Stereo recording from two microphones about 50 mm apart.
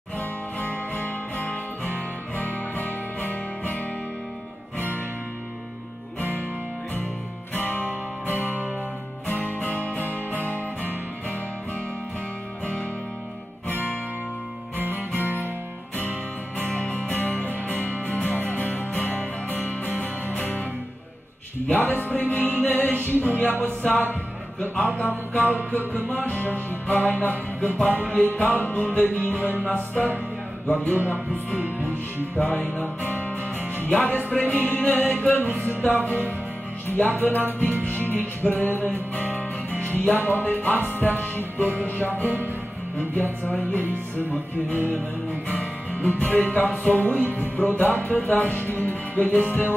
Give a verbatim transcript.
Știa despre mine și nu mi-a păsat, că alta îmi calcă cămașa și haina, că-n patul ei cald unde nimeni n-a stat, doar eu mi-am pus trupul și taina. Știa despre mine că nu sunt avut, știa că n-am timp și nici vreme, știa toate astea și totuși a vrut în viața ei să mă cheme. Nu cred că am să o uit vreodată, dar știu că este o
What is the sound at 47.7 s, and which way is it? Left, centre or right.
Speech, left.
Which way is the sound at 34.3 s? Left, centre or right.
Left.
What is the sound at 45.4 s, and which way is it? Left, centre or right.
Music, left.